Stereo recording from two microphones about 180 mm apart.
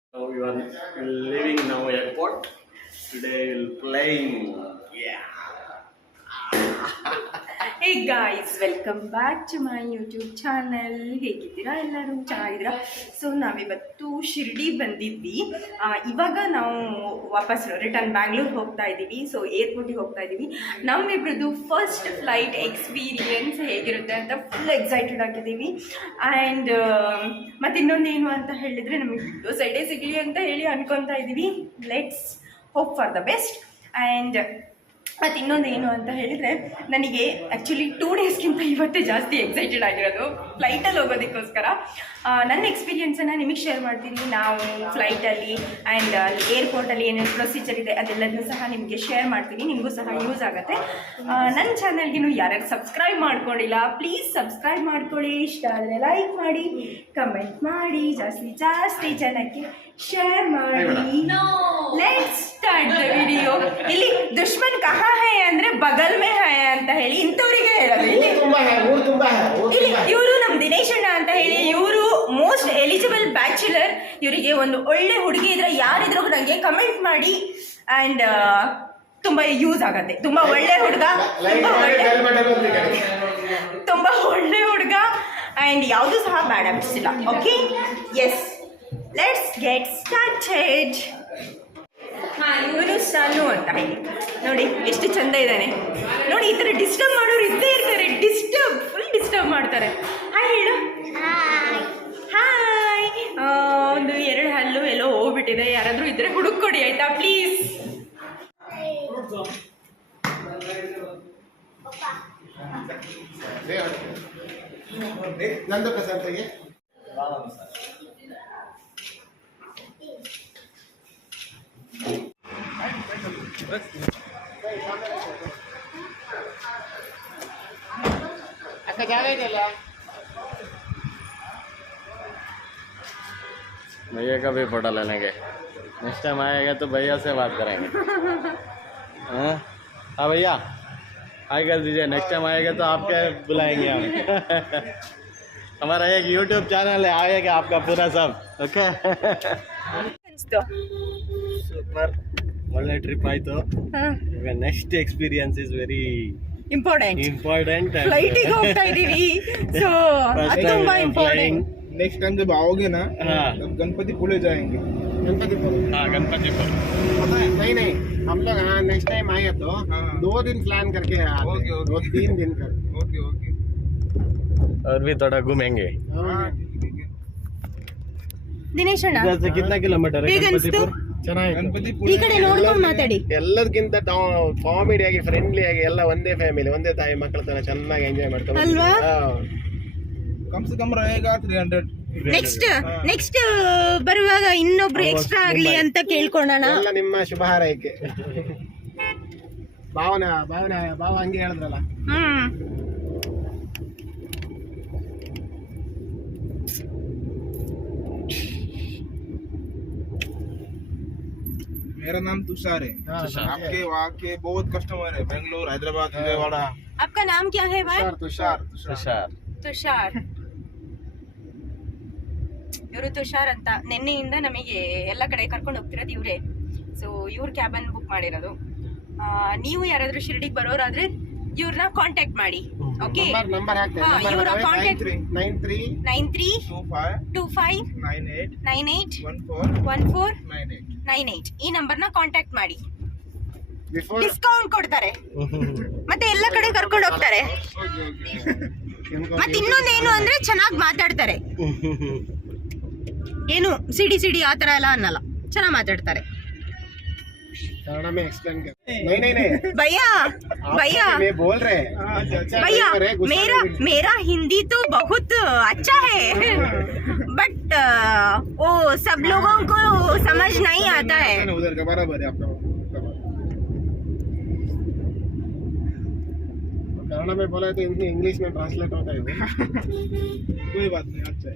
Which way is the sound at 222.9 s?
25° left (ahead or behind).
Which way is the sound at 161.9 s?
60° left (ahead or behind).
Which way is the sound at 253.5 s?
5° left (ahead or behind).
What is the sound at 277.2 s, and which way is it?
Speech, 80° left.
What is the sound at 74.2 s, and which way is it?
A woman's voice, 10° left (ahead or behind).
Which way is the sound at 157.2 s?
10° left (ahead or behind).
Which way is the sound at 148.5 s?
25° left (ahead or behind).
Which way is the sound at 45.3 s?
Centre (ahead or behind).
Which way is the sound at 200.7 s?
70° left (ahead or behind).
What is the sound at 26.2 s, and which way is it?
A woman's voice, 5° right (ahead or behind).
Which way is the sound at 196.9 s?
25° left (ahead or behind).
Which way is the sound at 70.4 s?
10° left (ahead or behind).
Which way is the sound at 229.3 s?
25° left (ahead or behind).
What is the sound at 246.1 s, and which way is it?
A woman's voice, centre (ahead or behind).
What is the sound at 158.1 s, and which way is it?
Speech, 10° right (ahead or behind).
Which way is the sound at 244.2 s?
20° left (ahead or behind).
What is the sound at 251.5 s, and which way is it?
A man's voice, 10° left (ahead or behind).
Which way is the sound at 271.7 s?
50° left (ahead or behind).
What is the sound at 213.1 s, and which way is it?
A woman's voice, 25° left (ahead or behind).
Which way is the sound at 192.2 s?
Centre (ahead or behind).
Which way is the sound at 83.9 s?
Centre (ahead or behind).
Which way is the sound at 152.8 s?
10° left (ahead or behind).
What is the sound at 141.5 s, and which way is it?
A man's voice, 20° left (ahead or behind).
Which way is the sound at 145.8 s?
20° left (ahead or behind).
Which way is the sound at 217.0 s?
25° left (ahead or behind).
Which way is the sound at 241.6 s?
25° left (ahead or behind).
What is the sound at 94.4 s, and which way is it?
A woman's voice, 5° right (ahead or behind).